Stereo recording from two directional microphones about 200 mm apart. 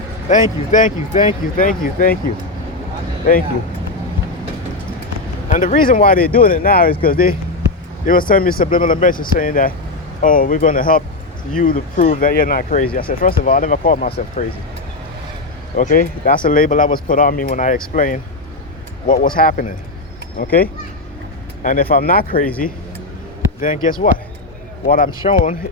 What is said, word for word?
Thank you, thank you, thank you, thank you, thank you, thank you. And the reason why they're doing it now is because they, they was telling me subliminal message saying that, oh, we're going to help you to prove that you're not crazy. I said, first of all, I never called myself crazy. Okay, that's a label that was put on me when I explained what was happening. Okay, and if I'm not crazy, then guess what? What I'm showing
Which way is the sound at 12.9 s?
45° left (ahead or behind).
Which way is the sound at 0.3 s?
40° left (ahead or behind).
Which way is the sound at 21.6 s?
40° left (ahead or behind).